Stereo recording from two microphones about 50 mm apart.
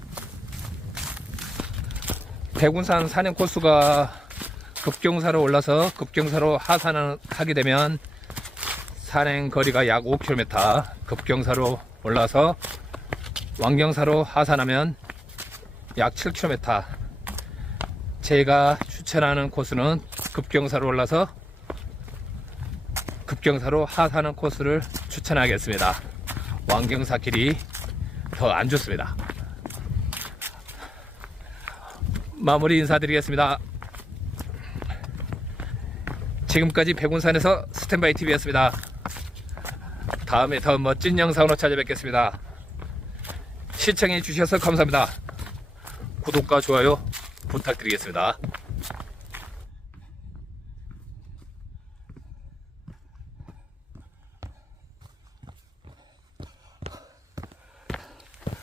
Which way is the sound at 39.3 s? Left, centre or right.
Centre.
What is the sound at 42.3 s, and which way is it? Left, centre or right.
Walk, right.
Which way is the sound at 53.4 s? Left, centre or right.
Centre.